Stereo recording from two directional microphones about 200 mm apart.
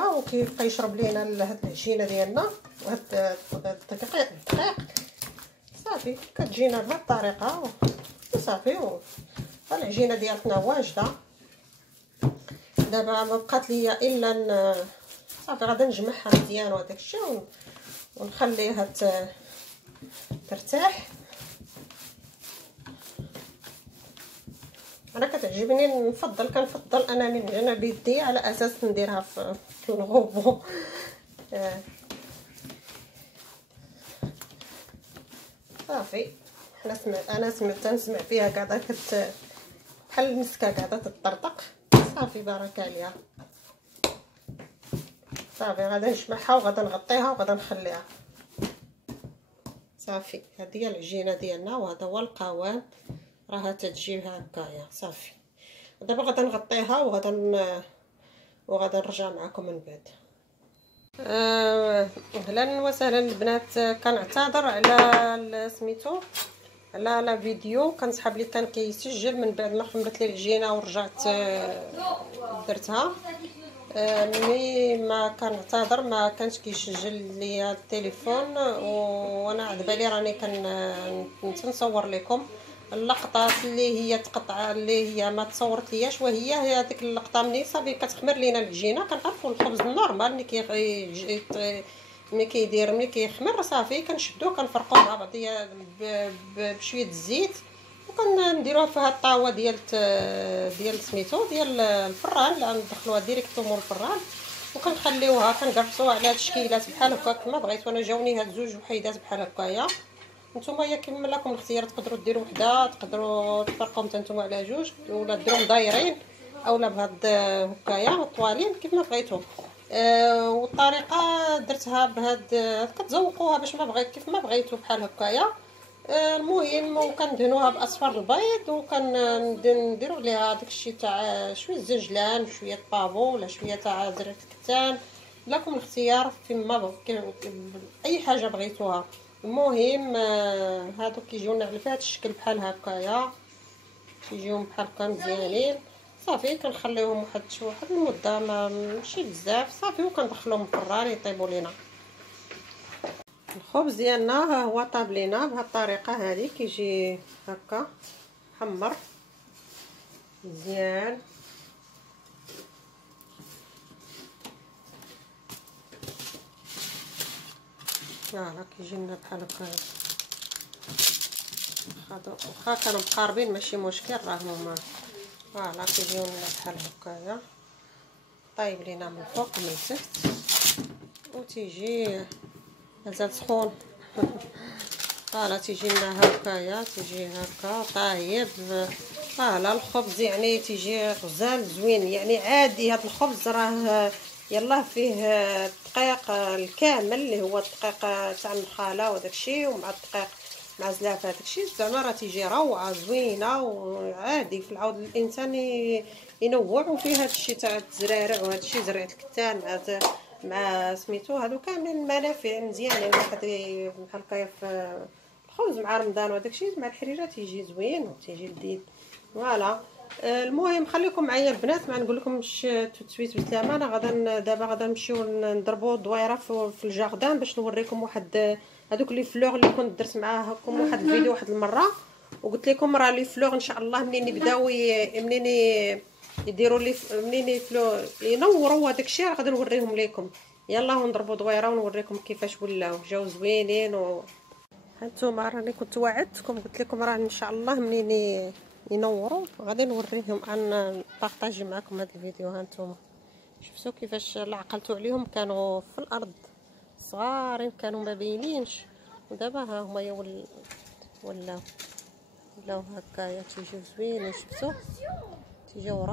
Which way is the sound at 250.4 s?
10° right (ahead or behind).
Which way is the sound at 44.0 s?
5° right (ahead or behind).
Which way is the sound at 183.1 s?
Centre (ahead or behind).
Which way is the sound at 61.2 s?
Centre (ahead or behind).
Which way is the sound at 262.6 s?
10° right (ahead or behind).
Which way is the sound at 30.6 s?
10° right (ahead or behind).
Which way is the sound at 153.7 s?
10° right (ahead or behind).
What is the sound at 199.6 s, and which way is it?
Speech, centre (ahead or behind).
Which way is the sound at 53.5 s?
35° right (ahead or behind).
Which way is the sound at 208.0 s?
5° right (ahead or behind).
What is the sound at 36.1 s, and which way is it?
Speech, 10° right (ahead or behind).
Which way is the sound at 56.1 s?
40° right (ahead or behind).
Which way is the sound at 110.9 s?
Centre (ahead or behind).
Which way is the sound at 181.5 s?
Centre (ahead or behind).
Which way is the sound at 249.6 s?
25° right (ahead or behind).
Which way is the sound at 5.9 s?
10° right (ahead or behind).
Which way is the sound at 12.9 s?
15° right (ahead or behind).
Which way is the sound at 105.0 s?
Centre (ahead or behind).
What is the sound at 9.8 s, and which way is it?
Speech, 15° right (ahead or behind).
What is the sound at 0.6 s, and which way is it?
Speech, 15° right (ahead or behind).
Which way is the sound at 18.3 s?
15° right (ahead or behind).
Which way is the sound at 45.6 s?
10° right (ahead or behind).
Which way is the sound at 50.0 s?
35° right (ahead or behind).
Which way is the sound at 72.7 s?
5° left (ahead or behind).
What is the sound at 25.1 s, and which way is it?
Speech, 10° right (ahead or behind).